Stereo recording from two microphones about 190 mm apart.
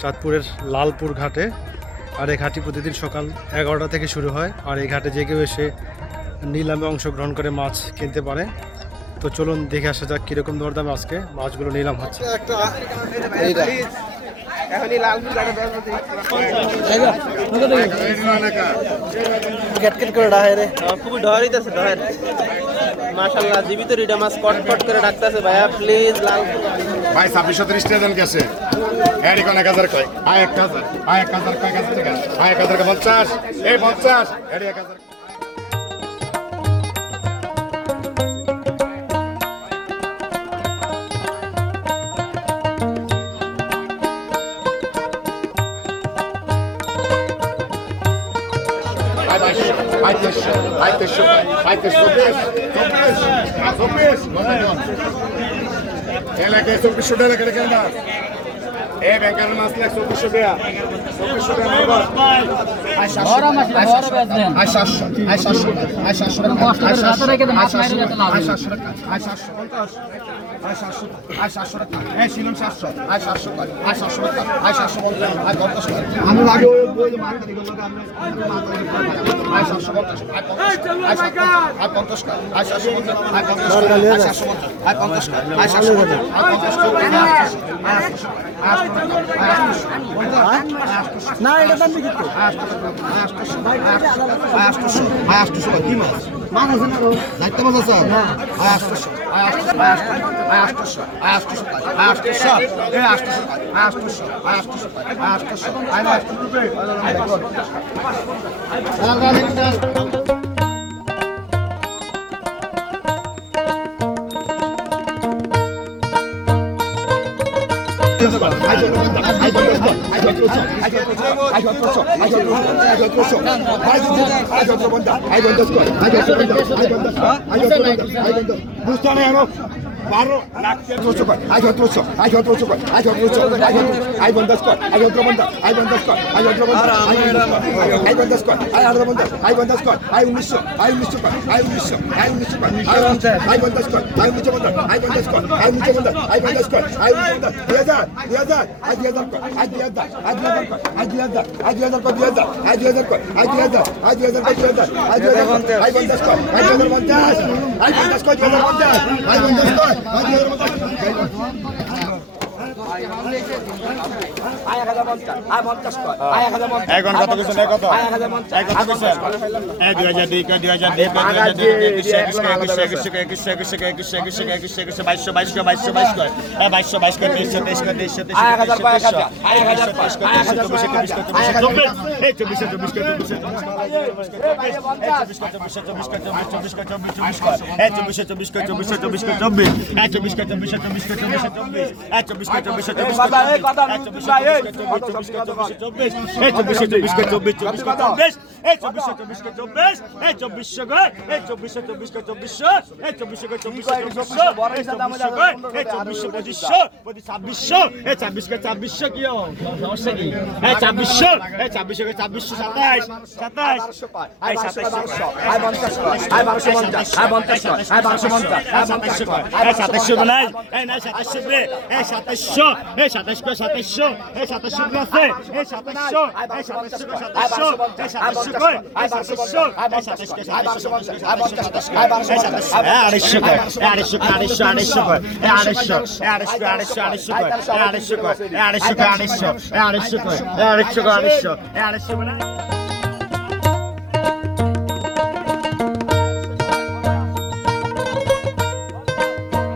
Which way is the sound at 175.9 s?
30° right (ahead or behind).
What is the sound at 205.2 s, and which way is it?
A man's voice, 5° right (ahead or behind).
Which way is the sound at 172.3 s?
10° right (ahead or behind).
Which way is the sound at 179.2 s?
35° left (ahead or behind).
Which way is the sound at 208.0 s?
15° right (ahead or behind).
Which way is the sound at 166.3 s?
20° left (ahead or behind).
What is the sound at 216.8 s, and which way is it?
Speech, 40° left (ahead or behind).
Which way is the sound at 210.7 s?
25° right (ahead or behind).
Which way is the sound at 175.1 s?
5° right (ahead or behind).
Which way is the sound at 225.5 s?
15° right (ahead or behind).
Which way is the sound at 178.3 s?
10° left (ahead or behind).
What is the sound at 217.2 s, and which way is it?
Speech, 25° left (ahead or behind).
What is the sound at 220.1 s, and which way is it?
A man's voice, 35° right (ahead or behind).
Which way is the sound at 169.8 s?
50° right (ahead or behind).